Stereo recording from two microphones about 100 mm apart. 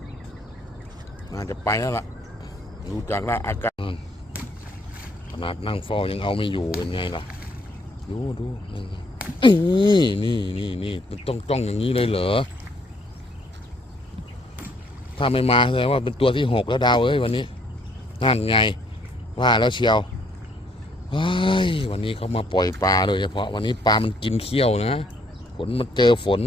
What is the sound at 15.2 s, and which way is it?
Speech, 70° left (ahead or behind).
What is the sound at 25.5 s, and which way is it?
Speech, 70° left (ahead or behind).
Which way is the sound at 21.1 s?
55° left (ahead or behind).